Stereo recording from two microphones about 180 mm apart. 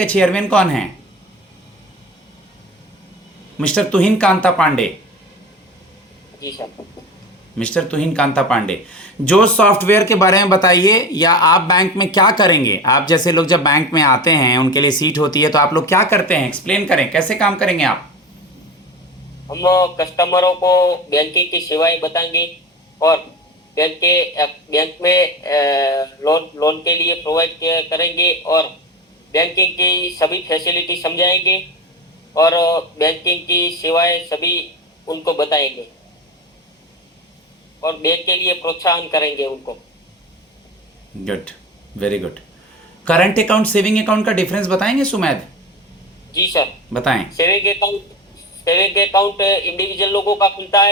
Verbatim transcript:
के चेयरमैन कौन है? मिस्टर तुहिन कांता पांडे। जी सर। मिस्टर तुहिन कांता पांडे, जो सॉफ्टवेयर के बारे में बताइए, या आप बैंक में क्या करेंगे? आप जैसे लोग जब बैंक में आते हैं उनके लिए सीट होती है, तो आप लोग क्या करते हैं? एक्सप्लेन करें, कैसे काम करेंगे आप? हम कस्टमरों को बैंकिंग की सेवाएं बताएंगे और बैंक के बैंक में लोन लोन के लिए प्रोवाइड करेंगे और बैंकिंग की सभी फैसिलिटी समझाएंगे और बैंकिंग की सेवाएं सभी उनको बताएंगे और बैंक के लिए प्रोत्साहन करेंगे उनको। Good, very good. Current account saving account का डिफरेंस बताएंगे सुमैद? जी सर, बताएं। Saving account saving account individual लोगों का खुलता है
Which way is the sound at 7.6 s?
5° left (ahead or behind).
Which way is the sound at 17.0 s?
5° left (ahead or behind).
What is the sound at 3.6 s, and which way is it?
Speech, 5° left (ahead or behind).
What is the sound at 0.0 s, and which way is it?
Speech, 5° left (ahead or behind).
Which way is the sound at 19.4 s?
20° left (ahead or behind).